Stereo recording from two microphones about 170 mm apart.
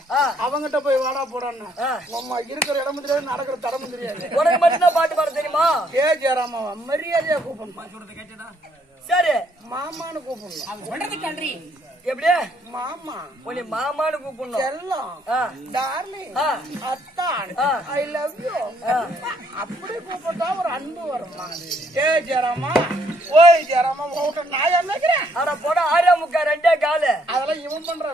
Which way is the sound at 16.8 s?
25° right (ahead or behind).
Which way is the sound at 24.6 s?
30° right (ahead or behind).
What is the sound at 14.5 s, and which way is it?
Speech, 25° right (ahead or behind).